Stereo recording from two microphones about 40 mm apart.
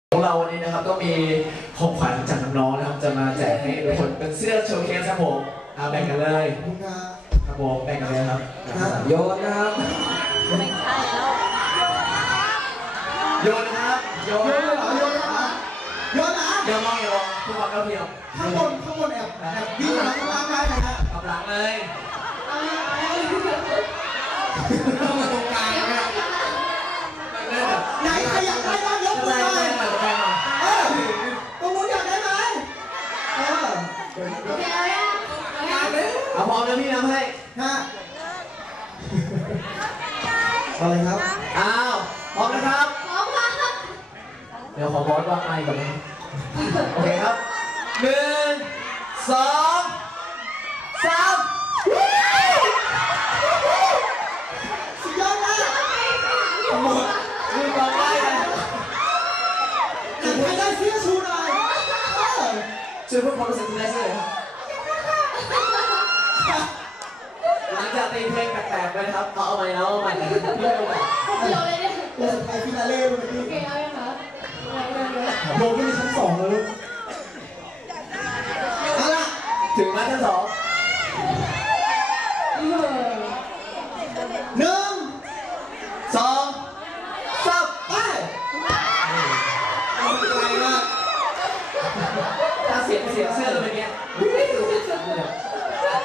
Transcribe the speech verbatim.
ของเราวันนี้นะครับก็มีของขวัญจากน้องๆนะครับจะมาแจกให้ทุกคนเป็นเสื้อโชว์เคสครับผมเอาแบ่งกันเลยครับผมแบ่งกันเลยครับโยนนะครับไม่ใช่แล้วโยนนะครับโยนเหรอโยนเหรอโยนนะเดี๋ยวมองอย่ามองทุกคนเราเพียวข้างบนข้างบนแอบแอบวิ่งมาข้างล่างได้ไหมฮะกำลังเลยเข้ามาตรงกลางนะไหนใครอยากได้บ้างยกมือหน่อยเออตรงนู้นอยากได้ไหมเออโอเคเอาพร้อมแล้วพี่น้ำให้ฮะอะไรครับอ้าวพร้อมนะครับพร้อมครับเดี๋ยวขอบอสว่าไอก่อนนะโอเคครับหนึ่งสองสามสุดยอดนะหมดมือต่อไปเลยใครได้เสื้อชูหน่อยช่วยเพิ่มความรู้สึกได้เลยครับหลังจากตีเพลงแปลกๆไปครับเอาเอาใหม่แล้วเอาใหม่พี่เอาใหม่เดี๋ยวเลยเนี่ยเดี๋ยวไทยฟินาเล่เลยพี่โอเคเอายังคะโดนที่ชั้นสองเลยเอาละถึงมาชั้นสองหนึ่งสองสามไปไกลมากถ้าเสียงเสียงเสื้อเลยเนี้ย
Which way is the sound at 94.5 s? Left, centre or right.
Centre.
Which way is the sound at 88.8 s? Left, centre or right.
Left.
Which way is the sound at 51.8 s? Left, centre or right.
Centre.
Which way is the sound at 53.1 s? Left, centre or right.
Right.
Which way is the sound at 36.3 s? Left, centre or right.
Right.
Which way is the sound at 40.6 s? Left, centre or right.
Right.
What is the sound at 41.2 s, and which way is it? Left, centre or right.
A child's voice, right.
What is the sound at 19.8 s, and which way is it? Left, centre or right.
Music, centre.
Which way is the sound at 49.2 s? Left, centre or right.
Centre.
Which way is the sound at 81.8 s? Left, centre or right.
Right.